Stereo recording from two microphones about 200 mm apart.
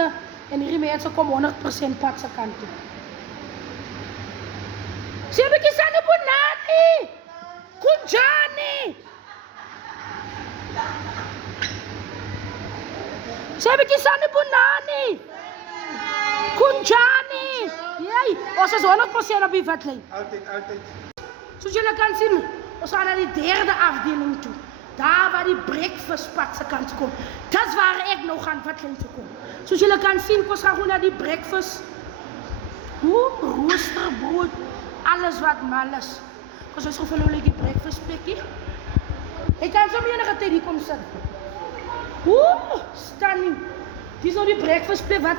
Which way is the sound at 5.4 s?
15° right (ahead or behind).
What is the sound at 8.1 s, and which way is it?
Speech, 50° right (ahead or behind).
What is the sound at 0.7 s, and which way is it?
Speech, 20° right (ahead or behind).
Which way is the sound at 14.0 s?
10° right (ahead or behind).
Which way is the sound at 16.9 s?
5° right (ahead or behind).